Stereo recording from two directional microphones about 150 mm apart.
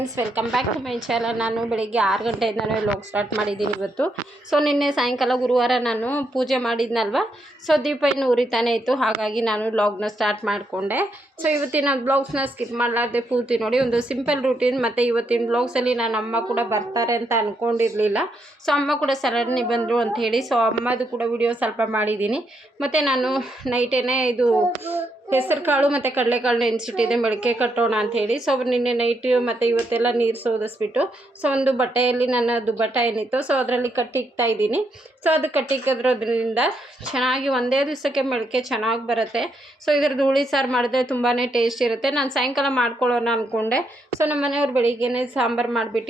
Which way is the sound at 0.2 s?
15° right (ahead or behind).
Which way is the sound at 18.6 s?
Centre (ahead or behind).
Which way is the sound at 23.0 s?
Centre (ahead or behind).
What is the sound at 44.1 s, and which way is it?
A woman's voice, 10° right (ahead or behind).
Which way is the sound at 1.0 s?
5° right (ahead or behind).